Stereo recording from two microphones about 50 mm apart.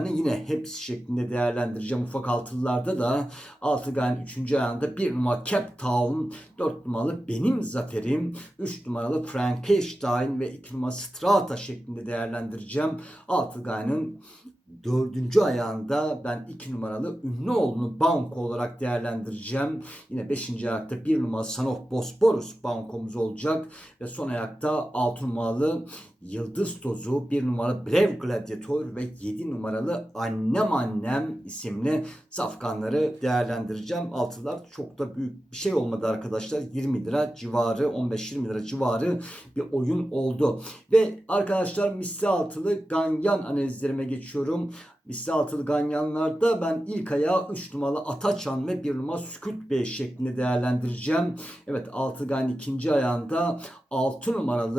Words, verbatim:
Yine hepsi şeklinde değerlendireceğim. Ufak altılılarda da Altıgay'ın üçüncü ayağında bir numara Cape Town, dört numaralı Benim Zaferim, üç numaralı Frankenstein ve iki numara Strata şeklinde değerlendireceğim. Altıgay'ın dördüncü ayağında ben iki numaralı Ünlüoğlu'nu banko olarak değerlendireceğim. Yine beşinci ayakta bir numaralı Son of Bosporus bankomuz olacak. Ve son ayakta altı numaralı Yıldız Tozu, bir numaralı Brave Gladiator ve yedi numaralı Annem Annem isimli safkanları değerlendireceğim. Altılar çok da büyük bir şey olmadı arkadaşlar. yirmi lira civarı, on beş yirmi lira civarı bir oyun oldu. Ve arkadaşlar misli altılı ganyan analizlerime geçiyorum. Misli altılı ganyanlarda ben ilk ayağı üç numaralı Ataçan ve bir numaralı Sükut Bey şeklinde değerlendireceğim. Evet, Altıgay'ın ikinci ayağında altı numaralı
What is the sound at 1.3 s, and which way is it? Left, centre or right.
Speech, left.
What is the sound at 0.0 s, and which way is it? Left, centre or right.
Speech, centre.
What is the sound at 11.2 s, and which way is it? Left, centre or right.
Speech, centre.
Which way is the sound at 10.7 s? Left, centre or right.
Left.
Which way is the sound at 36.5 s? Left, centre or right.
Centre.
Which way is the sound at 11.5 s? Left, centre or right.
Left.